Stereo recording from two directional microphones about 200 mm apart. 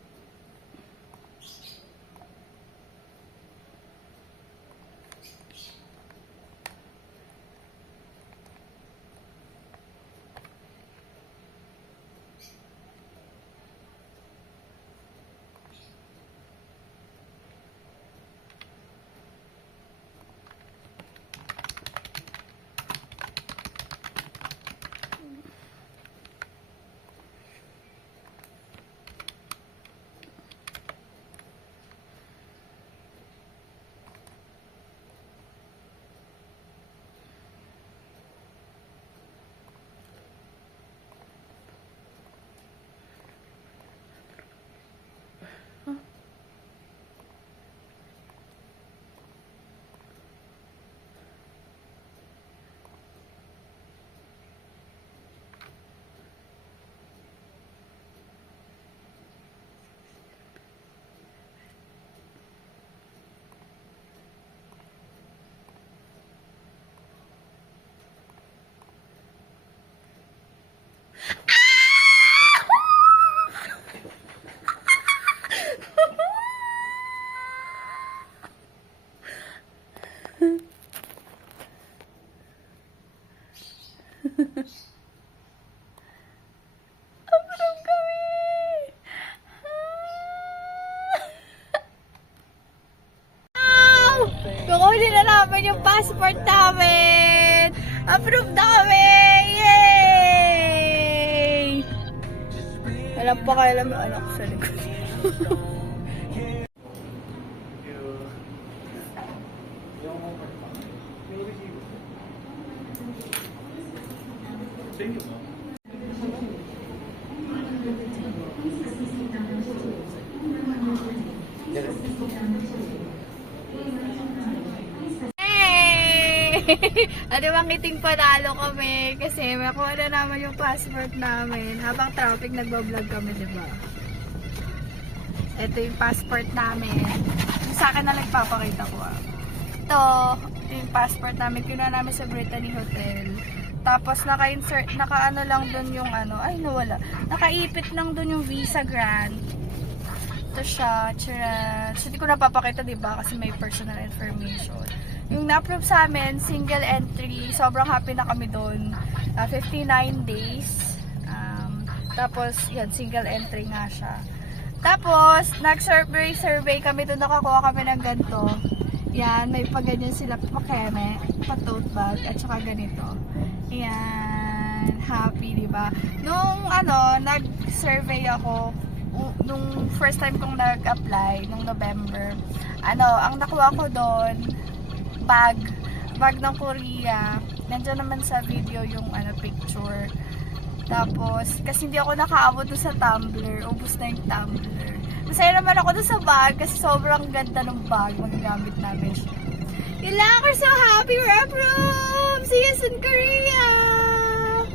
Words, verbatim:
Ampun kami. Kukunin na namin yung passport namin. Approve na kami. Yay! Walang pakialam yung anak sa likod. Ano bang ngiting panalo kami kasi makuha na naman yung passport namin habang traffic nagbablog kami, diba? Ito yung passport namin. Sa akin na nagpapakita ko ah. Ito, ito yung passport namin. Kinuha namin sa Brittany Hotel. Tapos naka-insert, naka-ano lang dun yung ano, ay nawala. Nakaipit lang dun yung Visa Grant. Ito siya, tcharan. So, hindi ko napapakita, diba? Kasi may personal information. Yung na-approve sa amin, single entry. Sobrang happy na kami doon. Uh, fifty-nine days. Um, tapos, yan, single entry nga siya. Tapos, nag-survey survey kami doon. Nakakuha kami ng ganito. Yan, may pag-ganyan sila pakeme, pa-tote bag, at saka ganito. Yan, happy, diba? Nung, ano, nag-survey ako, nung first time kong nag-apply, nung November, ano, ang nakuha ko doon, bag, bag ng Korea. Nandiyan naman sa video yung ano, picture. Tapos, kasi hindi ako nakaabot doon sa tumbler, ubos na yung tumbler. Masaya naman ako doon sa bag kasi sobrang ganda ng bag, magagamit namin siya. Yun lang, we're so happy, we're approved! See you soon, Korea!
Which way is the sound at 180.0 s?
10° right (ahead or behind).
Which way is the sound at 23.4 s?
25° right (ahead or behind).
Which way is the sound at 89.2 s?
5° right (ahead or behind).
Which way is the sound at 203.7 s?
30° right (ahead or behind).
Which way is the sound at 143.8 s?
10° right (ahead or behind).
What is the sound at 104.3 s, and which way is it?
Music, 10° right (ahead or behind).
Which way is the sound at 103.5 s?
10° right (ahead or behind).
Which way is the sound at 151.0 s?
10° right (ahead or behind).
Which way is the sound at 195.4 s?
15° right (ahead or behind).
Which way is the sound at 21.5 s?
25° right (ahead or behind).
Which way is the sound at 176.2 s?
10° right (ahead or behind).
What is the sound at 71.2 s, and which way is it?
Screaming, centre (ahead or behind).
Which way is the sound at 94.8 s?
10° right (ahead or behind).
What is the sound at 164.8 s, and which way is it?
Speech, 10° right (ahead or behind).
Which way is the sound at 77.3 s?
Centre (ahead or behind).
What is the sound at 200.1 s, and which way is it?
A woman's voice, 15° right (ahead or behind).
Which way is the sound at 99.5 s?
15° right (ahead or behind).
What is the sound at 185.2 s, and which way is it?
A woman's voice, 10° right (ahead or behind).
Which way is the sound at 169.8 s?
15° right (ahead or behind).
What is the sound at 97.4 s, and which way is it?
Music, 15° right (ahead or behind).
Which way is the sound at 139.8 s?
5° right (ahead or behind).